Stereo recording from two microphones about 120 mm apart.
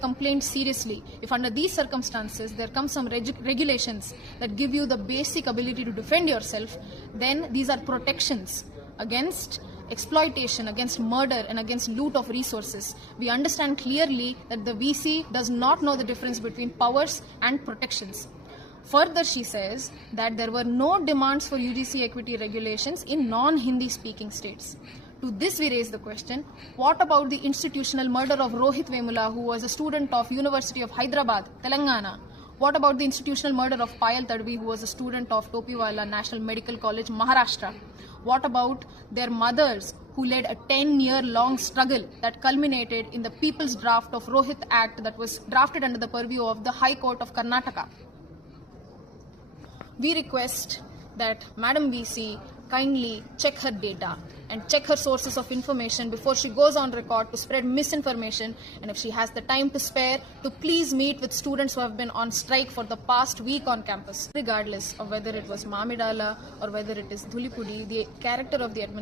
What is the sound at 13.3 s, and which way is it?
A woman's voice, 35° right (ahead or behind).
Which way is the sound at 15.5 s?
35° right (ahead or behind).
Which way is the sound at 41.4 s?
35° right (ahead or behind).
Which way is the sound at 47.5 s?
20° right (ahead or behind).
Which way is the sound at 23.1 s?
30° right (ahead or behind).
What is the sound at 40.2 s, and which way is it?
Speech, 25° right (ahead or behind).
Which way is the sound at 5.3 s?
35° right (ahead or behind).